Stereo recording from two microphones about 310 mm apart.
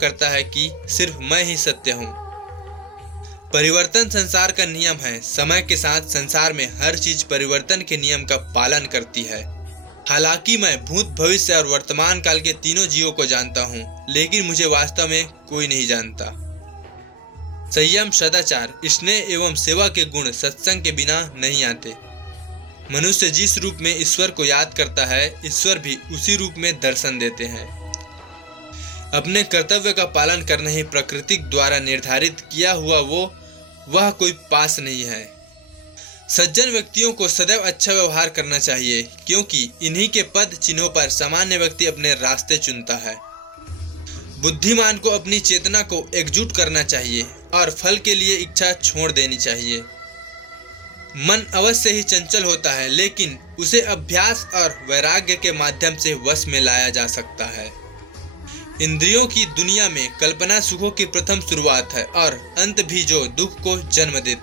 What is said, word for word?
करता है कि सिर्फ मैं ही सत्य हूँ। परिवर्तन संसार का नियम है। समय के साथ संसार में हर चीज परिवर्तन के नियम का पालन करती है। हालांकि मैं भूत, भविष्य और वर्तमान काल के तीनों जीवों को जानता हूँ, लेकिन मुझे वास्तव में कोई नहीं जानता। संयम, सदाचार, स्नेह एवं सेवा के गुण सत्संग के बिना नहीं आते। मनुष्य जिस रूप में ईश्वर को याद करता है, ईश्वर भी उसी रूप में दर्शन देते हैं। अपने कर्तव्य का पालन करना ही प्रकृति द्वारा निर्धारित किया हुआ वो वह कोई पास नहीं है। सज्जन व्यक्तियों को सदैव अच्छा व्यवहार करना चाहिए, क्योंकि इन्हीं के पद चिन्हों पर सामान्य व्यक्ति अपने रास्ते चुनता है। बुद्धिमान को अपनी चेतना को एकजुट करना चाहिए और फल के लिए इच्छा छोड़ देनी चाहिए। मन अवश्य ही चंचल होता है, लेकिन उसे अभ्यास और वैराग्य के माध्यम से वश में लाया जा सकता है। इंद्रियों की दुनिया में कल्पना सुखों की प्रथम शुरुआत है और अंत भी जो दुख को जन्म देती है।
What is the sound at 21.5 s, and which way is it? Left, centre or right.
A man's voice, right.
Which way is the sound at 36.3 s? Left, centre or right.
Right.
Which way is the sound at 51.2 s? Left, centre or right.
Right.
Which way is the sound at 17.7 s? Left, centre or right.
Right.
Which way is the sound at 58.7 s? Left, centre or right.
Right.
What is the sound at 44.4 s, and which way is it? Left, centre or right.
Speech, right.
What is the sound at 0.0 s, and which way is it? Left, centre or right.
A man's voice, right.